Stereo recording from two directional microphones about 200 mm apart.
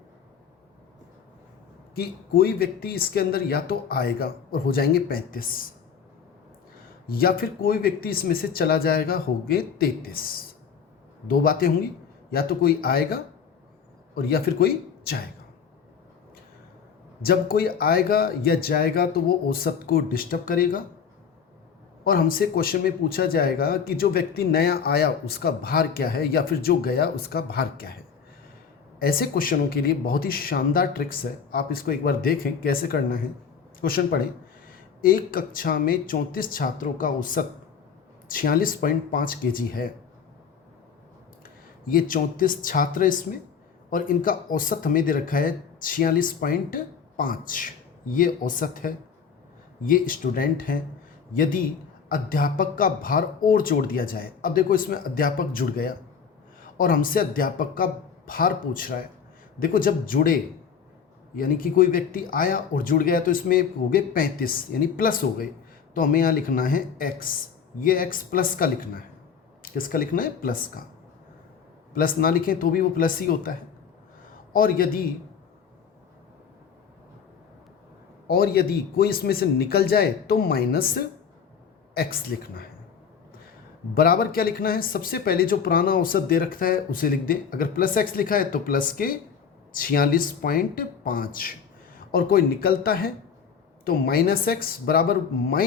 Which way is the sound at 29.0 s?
45° left (ahead or behind).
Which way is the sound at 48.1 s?
40° left (ahead or behind).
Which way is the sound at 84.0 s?
50° left (ahead or behind).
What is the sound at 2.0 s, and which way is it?
Speech, 50° left (ahead or behind).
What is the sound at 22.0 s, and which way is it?
Speech, 45° left (ahead or behind).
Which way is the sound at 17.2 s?
50° left (ahead or behind).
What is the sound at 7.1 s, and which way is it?
Speech, 50° left (ahead or behind).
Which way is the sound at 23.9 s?
50° left (ahead or behind).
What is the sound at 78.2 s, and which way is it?
Speech, 50° left (ahead or behind).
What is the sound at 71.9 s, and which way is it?
Speech, 45° left (ahead or behind).